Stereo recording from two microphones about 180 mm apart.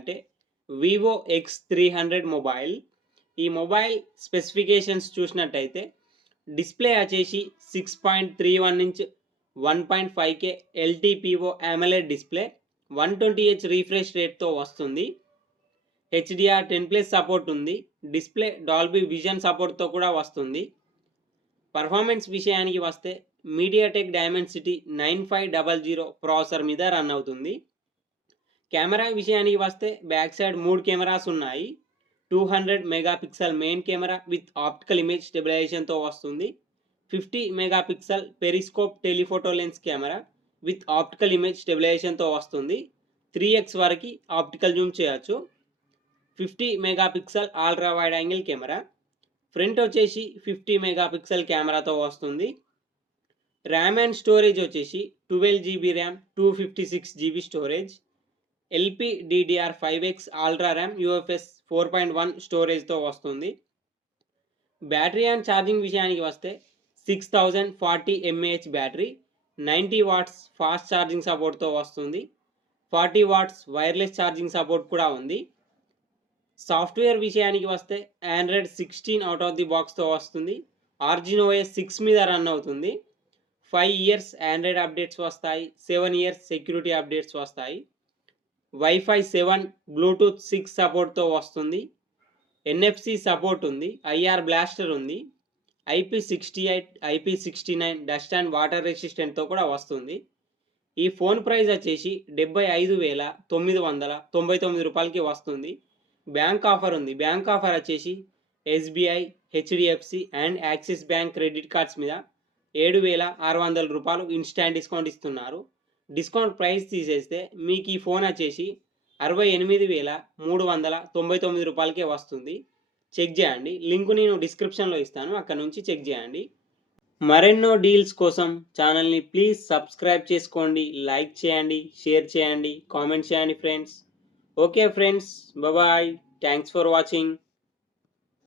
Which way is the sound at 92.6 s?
35° right (ahead or behind).